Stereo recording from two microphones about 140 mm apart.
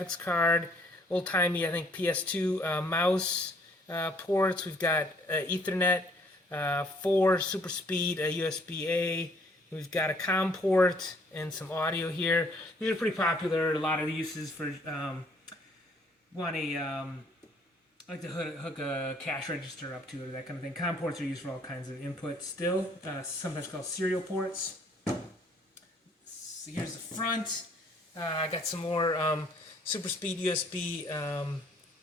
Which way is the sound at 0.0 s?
15° left (ahead or behind).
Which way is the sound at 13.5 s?
25° left (ahead or behind).